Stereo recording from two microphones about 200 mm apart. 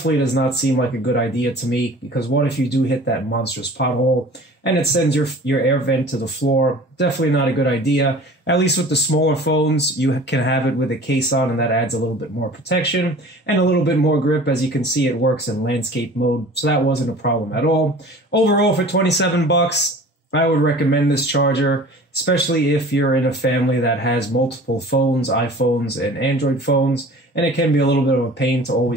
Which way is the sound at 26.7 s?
65° left (ahead or behind).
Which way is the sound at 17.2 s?
55° left (ahead or behind).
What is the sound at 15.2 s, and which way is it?
Speech, 60° left (ahead or behind).